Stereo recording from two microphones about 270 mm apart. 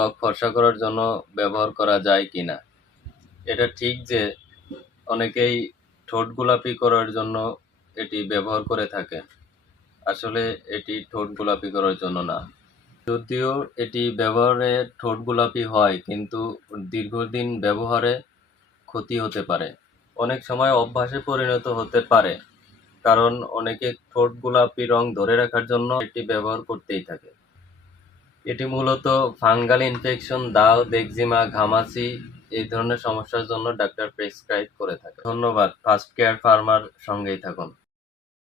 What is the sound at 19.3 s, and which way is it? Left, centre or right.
Speech, centre.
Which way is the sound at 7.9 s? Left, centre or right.
Centre.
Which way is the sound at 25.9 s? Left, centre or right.
Centre.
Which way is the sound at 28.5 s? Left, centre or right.
Centre.